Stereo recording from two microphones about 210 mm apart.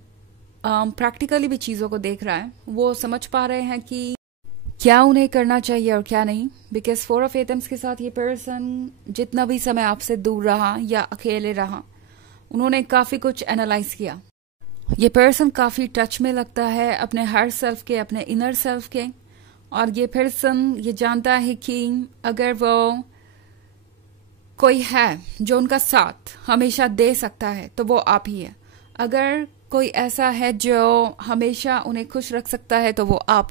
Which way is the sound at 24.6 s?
55° right (ahead or behind).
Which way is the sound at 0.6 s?
55° right (ahead or behind).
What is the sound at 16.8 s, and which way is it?
A woman's voice, 55° right (ahead or behind).